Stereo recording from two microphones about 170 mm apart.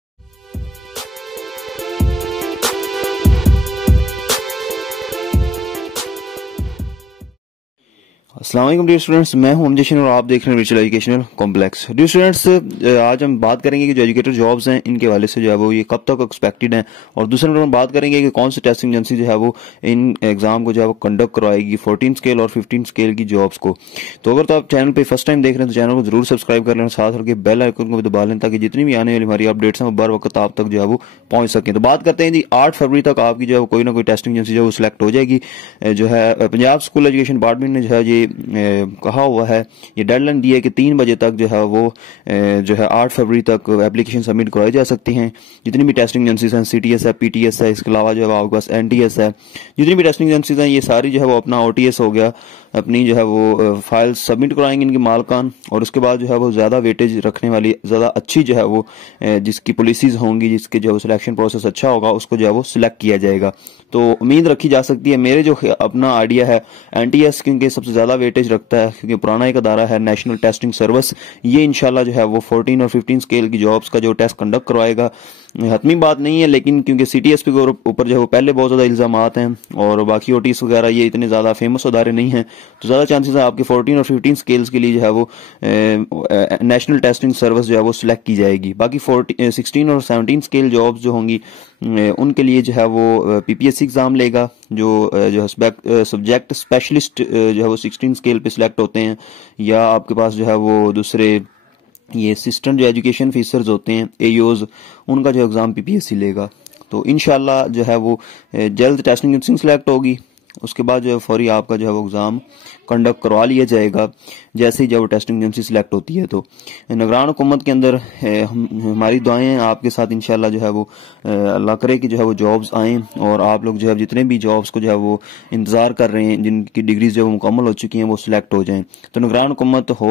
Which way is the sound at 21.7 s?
45° left (ahead or behind).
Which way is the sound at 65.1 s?
45° left (ahead or behind).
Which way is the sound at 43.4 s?
50° left (ahead or behind).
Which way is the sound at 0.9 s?
Centre (ahead or behind).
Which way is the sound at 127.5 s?
40° left (ahead or behind).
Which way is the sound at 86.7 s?
50° left (ahead or behind).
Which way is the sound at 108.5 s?
45° left (ahead or behind).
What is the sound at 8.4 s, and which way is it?
Speech, 45° left (ahead or behind).